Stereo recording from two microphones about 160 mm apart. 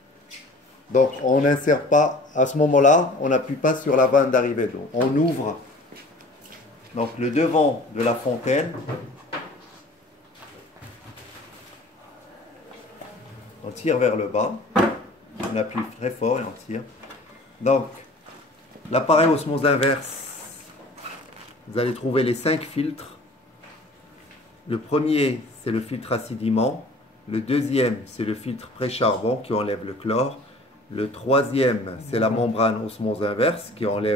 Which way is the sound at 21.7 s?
40° left (ahead or behind).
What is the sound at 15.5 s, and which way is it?
Speech, 45° left (ahead or behind).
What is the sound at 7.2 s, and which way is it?
Speech, 45° left (ahead or behind).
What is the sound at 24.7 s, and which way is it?
Speech, 40° left (ahead or behind).